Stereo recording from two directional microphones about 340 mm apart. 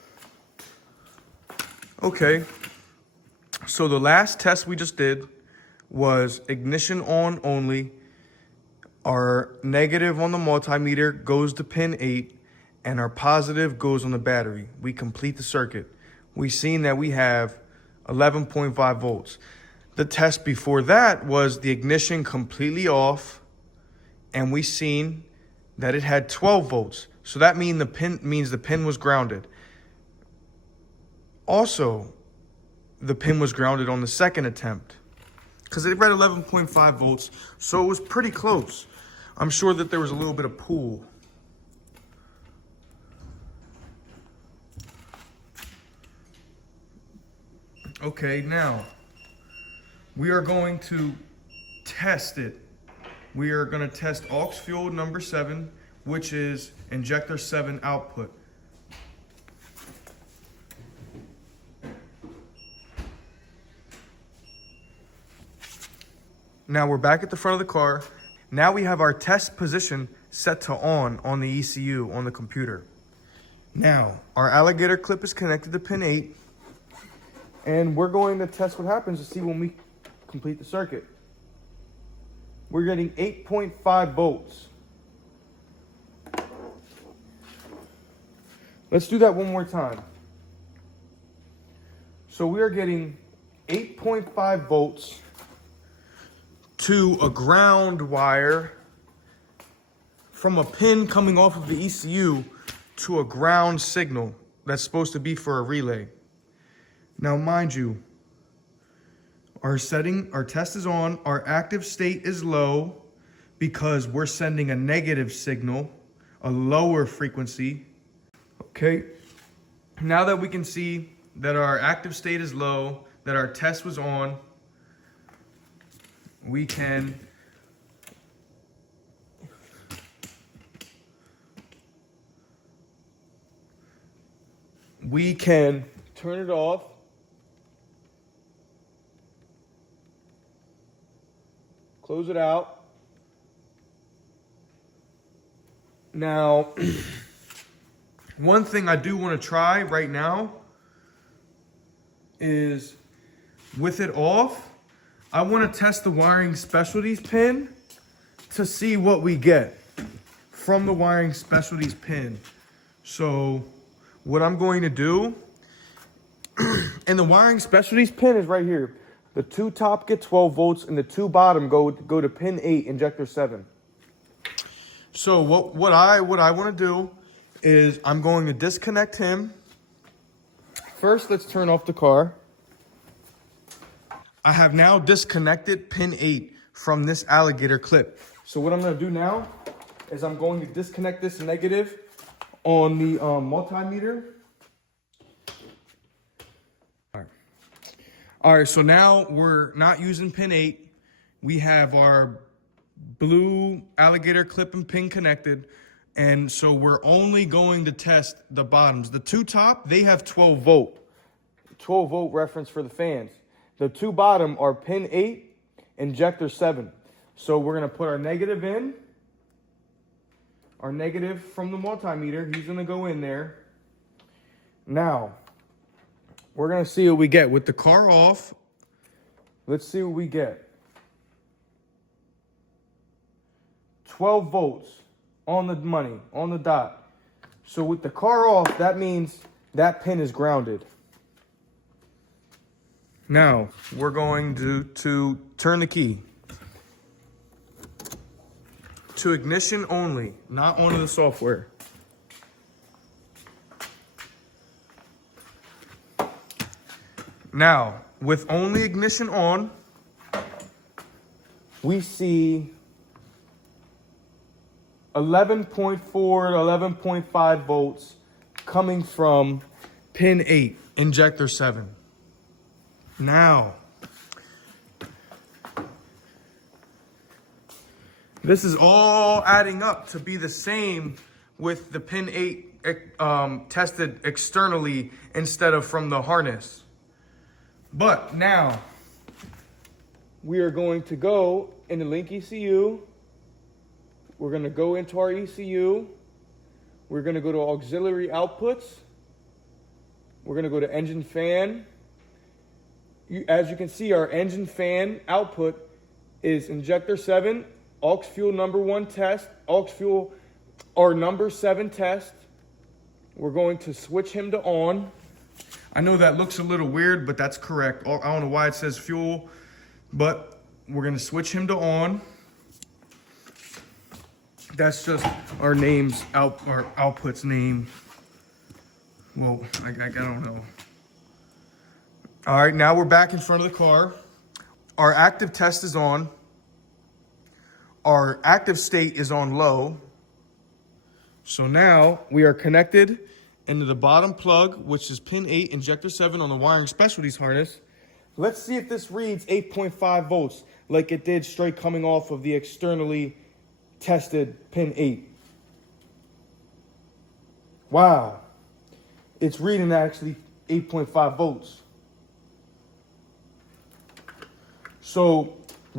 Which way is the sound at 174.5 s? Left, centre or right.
Centre.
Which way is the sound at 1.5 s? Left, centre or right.
Centre.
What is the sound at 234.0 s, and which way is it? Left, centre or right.
Speech, centre.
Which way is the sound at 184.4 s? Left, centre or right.
Left.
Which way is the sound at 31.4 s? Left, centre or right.
Centre.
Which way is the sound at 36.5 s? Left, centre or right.
Left.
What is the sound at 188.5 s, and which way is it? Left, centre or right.
A man's voice, left.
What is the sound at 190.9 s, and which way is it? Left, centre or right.
Speech, centre.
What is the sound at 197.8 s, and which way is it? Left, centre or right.
A man's voice, left.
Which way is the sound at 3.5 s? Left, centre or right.
Centre.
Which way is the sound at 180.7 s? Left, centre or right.
Left.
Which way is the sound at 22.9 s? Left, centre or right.
Centre.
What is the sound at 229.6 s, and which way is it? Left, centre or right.
A man's voice, centre.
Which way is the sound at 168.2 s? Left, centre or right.
Centre.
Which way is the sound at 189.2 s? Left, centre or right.
Centre.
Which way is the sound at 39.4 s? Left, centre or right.
Centre.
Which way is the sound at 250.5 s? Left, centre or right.
Left.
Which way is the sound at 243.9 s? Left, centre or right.
Centre.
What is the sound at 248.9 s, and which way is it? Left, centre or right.
Speech, centre.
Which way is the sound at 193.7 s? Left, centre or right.
Left.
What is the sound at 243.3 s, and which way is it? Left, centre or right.
Speech, left.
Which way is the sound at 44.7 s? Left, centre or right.
Centre.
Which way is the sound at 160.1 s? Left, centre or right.
Centre.